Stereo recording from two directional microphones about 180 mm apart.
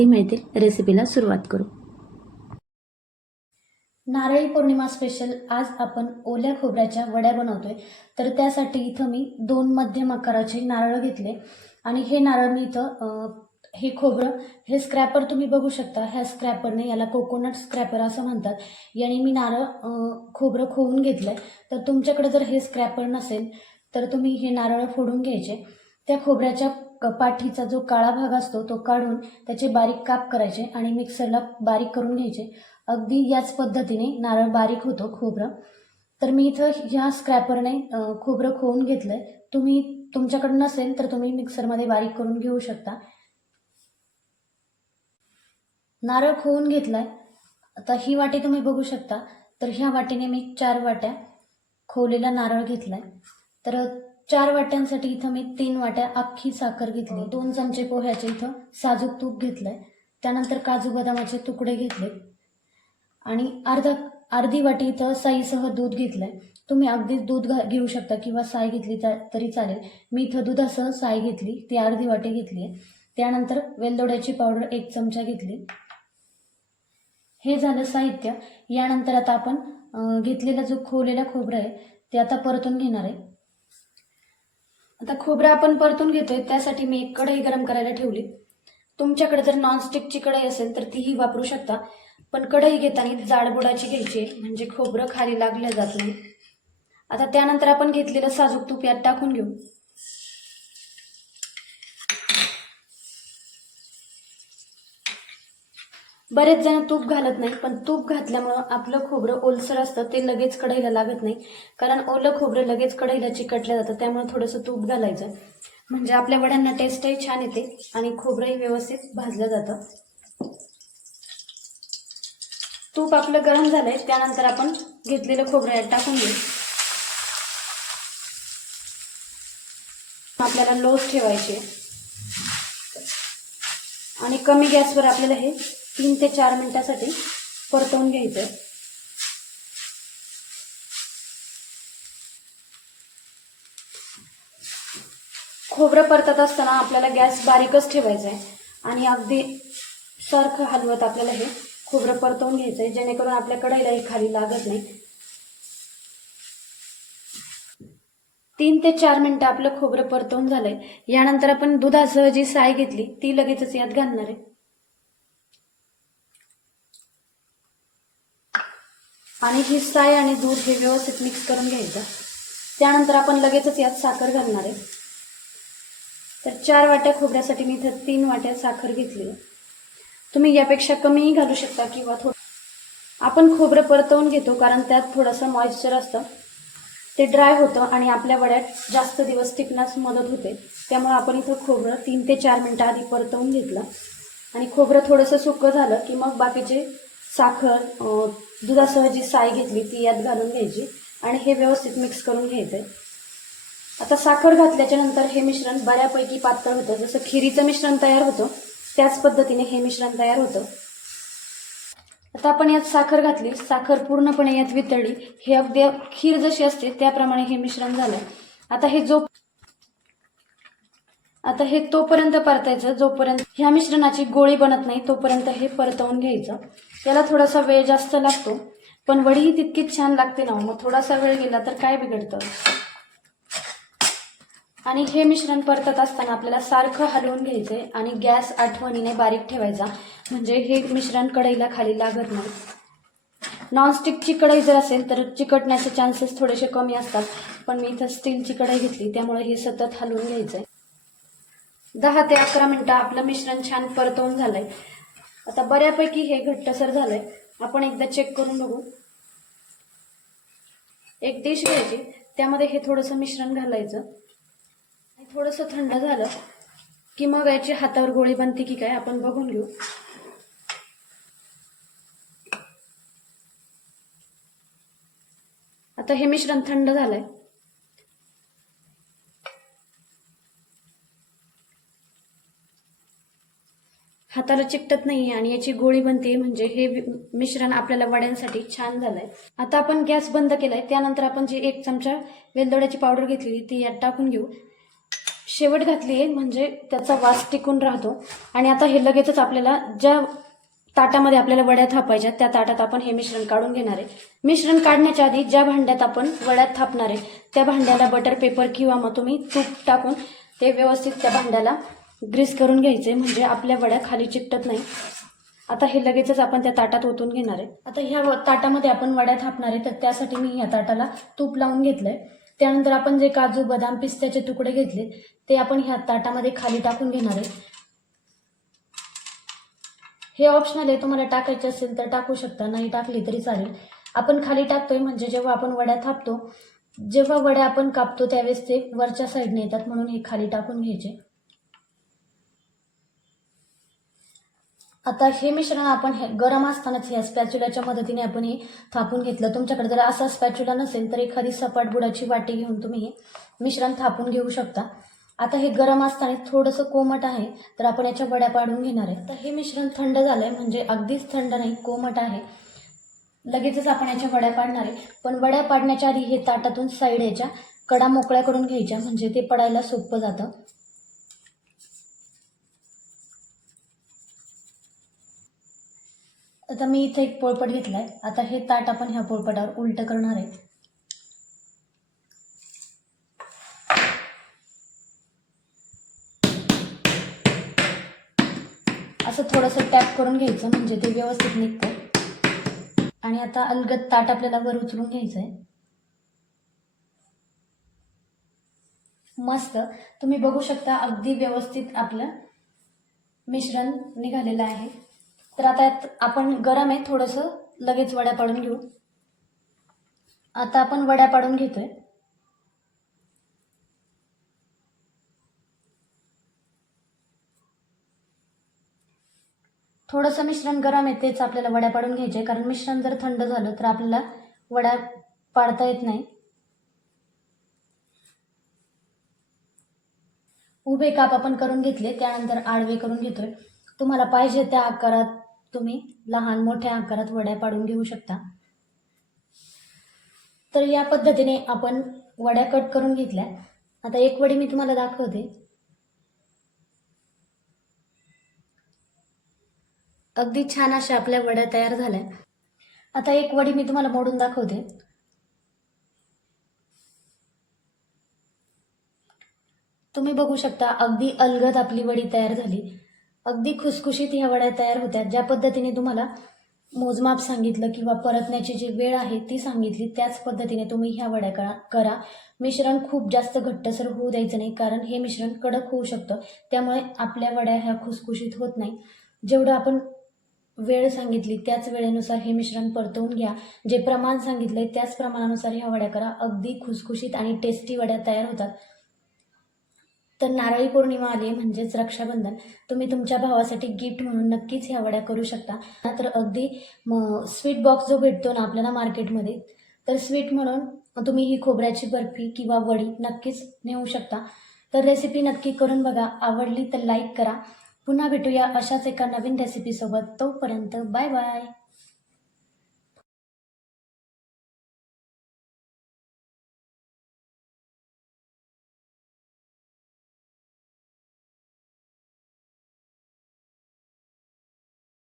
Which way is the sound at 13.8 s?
30° left (ahead or behind).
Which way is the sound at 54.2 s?
30° left (ahead or behind).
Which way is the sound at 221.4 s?
30° left (ahead or behind).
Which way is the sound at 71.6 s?
25° left (ahead or behind).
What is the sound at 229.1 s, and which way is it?
A woman's voice, 30° left (ahead or behind).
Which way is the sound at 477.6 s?
30° left (ahead or behind).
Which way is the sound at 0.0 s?
10° right (ahead or behind).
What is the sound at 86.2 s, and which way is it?
A woman's voice, 30° left (ahead or behind).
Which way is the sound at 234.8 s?
25° left (ahead or behind).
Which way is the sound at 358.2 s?
25° left (ahead or behind).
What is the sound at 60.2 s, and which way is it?
A woman's voice, 35° left (ahead or behind).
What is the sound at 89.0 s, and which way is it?
A woman's voice, 35° left (ahead or behind).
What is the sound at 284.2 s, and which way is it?
A woman's voice, 50° left (ahead or behind).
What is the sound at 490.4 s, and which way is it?
A woman's voice, 35° left (ahead or behind).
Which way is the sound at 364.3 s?
35° left (ahead or behind).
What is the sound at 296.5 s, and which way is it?
Speech, 35° left (ahead or behind).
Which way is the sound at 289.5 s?
45° left (ahead or behind).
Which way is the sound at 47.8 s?
30° left (ahead or behind).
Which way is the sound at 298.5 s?
35° left (ahead or behind).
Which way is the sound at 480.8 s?
35° left (ahead or behind).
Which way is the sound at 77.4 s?
30° left (ahead or behind).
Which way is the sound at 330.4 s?
25° left (ahead or behind).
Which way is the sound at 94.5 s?
40° left (ahead or behind).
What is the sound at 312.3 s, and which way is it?
A woman's voice, 40° left (ahead or behind).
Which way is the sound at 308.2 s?
40° left (ahead or behind).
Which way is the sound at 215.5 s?
30° left (ahead or behind).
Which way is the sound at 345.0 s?
25° left (ahead or behind).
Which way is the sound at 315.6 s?
35° left (ahead or behind).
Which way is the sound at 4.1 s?
25° left (ahead or behind).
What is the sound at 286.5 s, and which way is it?
A woman's voice, 50° left (ahead or behind).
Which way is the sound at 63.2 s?
30° left (ahead or behind).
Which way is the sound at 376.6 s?
25° left (ahead or behind).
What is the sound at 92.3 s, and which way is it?
A woman's voice, 35° left (ahead or behind).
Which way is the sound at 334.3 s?
25° left (ahead or behind).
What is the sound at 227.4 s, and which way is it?
A woman's voice, 25° left (ahead or behind).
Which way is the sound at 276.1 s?
50° left (ahead or behind).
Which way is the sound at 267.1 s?
50° left (ahead or behind).